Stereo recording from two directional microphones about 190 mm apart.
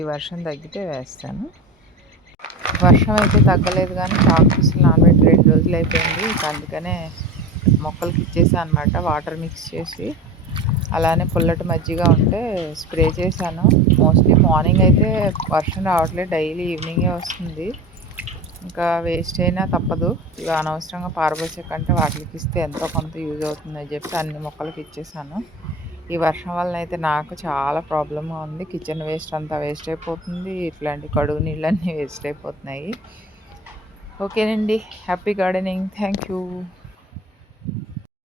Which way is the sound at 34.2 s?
Centre (ahead or behind).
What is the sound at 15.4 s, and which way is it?
Speech, 15° right (ahead or behind).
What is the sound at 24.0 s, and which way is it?
Speech, 15° right (ahead or behind).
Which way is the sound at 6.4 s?
5° right (ahead or behind).